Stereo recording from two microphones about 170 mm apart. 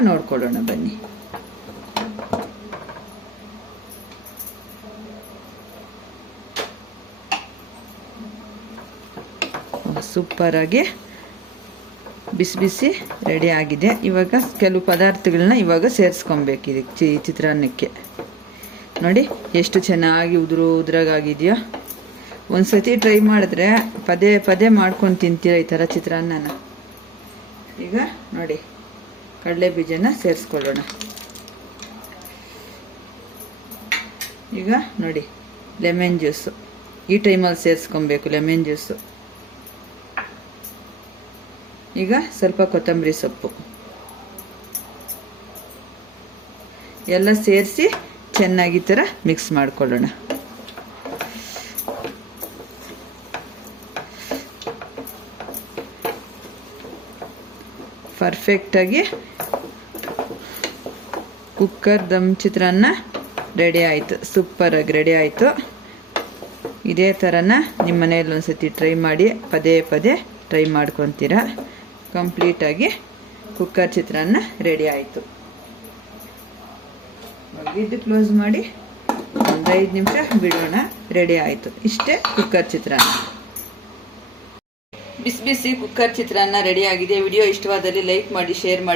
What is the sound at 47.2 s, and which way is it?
Speech, 60° right (ahead or behind).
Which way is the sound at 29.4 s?
60° right (ahead or behind).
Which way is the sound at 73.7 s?
70° right (ahead or behind).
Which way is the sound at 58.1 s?
75° right (ahead or behind).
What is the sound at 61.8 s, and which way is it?
Speech, 75° right (ahead or behind).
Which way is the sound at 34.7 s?
55° right (ahead or behind).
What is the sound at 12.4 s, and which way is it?
Speech, 70° right (ahead or behind).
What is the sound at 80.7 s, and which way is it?
Cutlery, 75° right (ahead or behind).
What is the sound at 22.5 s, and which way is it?
Speech, 65° right (ahead or behind).